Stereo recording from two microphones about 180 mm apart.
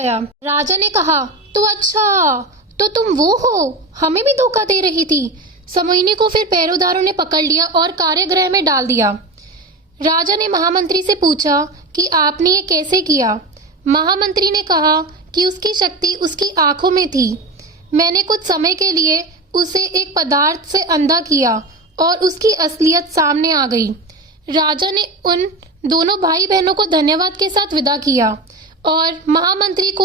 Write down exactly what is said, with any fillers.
राजा ने कहा, तो अच्छा तो तुम वो हो, हमें भी धोखा दे रही थी। समोहिनी को फिर पैरोदारों ने पकड़ लिया और कारागृह में डाल दिया। राजा ने महामंत्री से पूछा कि आपने ये कैसे किया। महामंत्री ने कहा कि उसकी शक्ति उसकी आंखों में थी। मैंने कुछ समय के लिए उसे एक पदार्थ से अंधा किया और उसकी असलियत सामने आ गई। राजा ने उन दोनों भाई बहनों को धन्यवाद के साथ विदा किया और महामंत्री को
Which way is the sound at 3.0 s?
45° right (ahead or behind).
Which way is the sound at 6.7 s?
20° right (ahead or behind).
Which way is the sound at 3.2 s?
20° right (ahead or behind).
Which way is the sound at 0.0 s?
35° right (ahead or behind).